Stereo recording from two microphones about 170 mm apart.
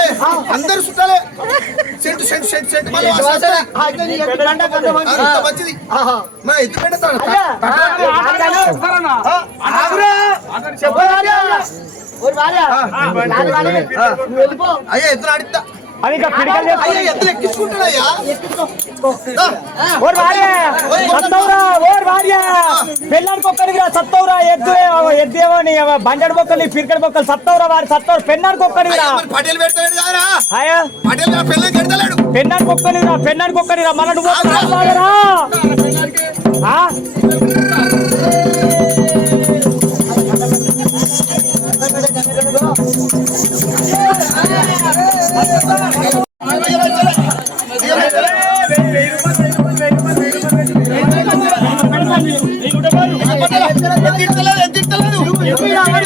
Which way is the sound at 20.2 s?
10° left (ahead or behind).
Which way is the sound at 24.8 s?
20° left (ahead or behind).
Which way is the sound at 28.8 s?
Centre (ahead or behind).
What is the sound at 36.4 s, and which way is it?
Music, 15° right (ahead or behind).